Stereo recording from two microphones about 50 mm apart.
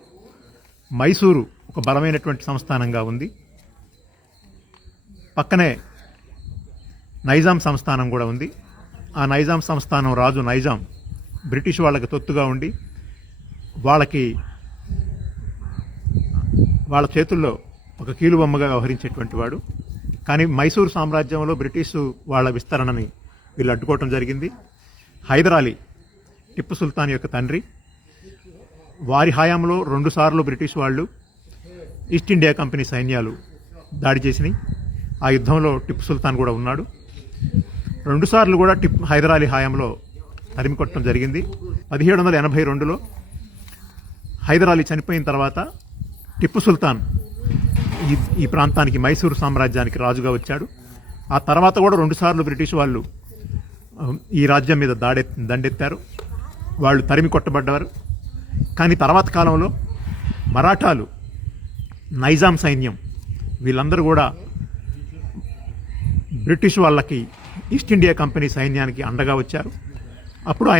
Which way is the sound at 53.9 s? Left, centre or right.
Right.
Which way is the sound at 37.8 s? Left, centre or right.
Right.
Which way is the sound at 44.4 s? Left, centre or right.
Right.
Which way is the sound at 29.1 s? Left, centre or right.
Right.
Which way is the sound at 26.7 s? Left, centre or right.
Centre.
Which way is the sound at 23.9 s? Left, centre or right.
Centre.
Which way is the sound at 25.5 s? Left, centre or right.
Centre.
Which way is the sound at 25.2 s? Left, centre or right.
Centre.